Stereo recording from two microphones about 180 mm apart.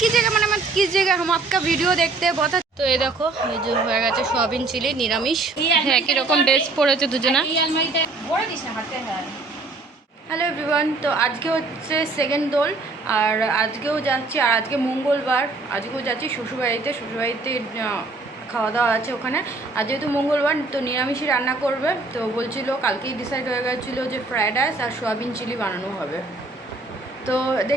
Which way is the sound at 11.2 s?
15° left (ahead or behind).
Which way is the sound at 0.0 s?
Centre (ahead or behind).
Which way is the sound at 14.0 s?
15° left (ahead or behind).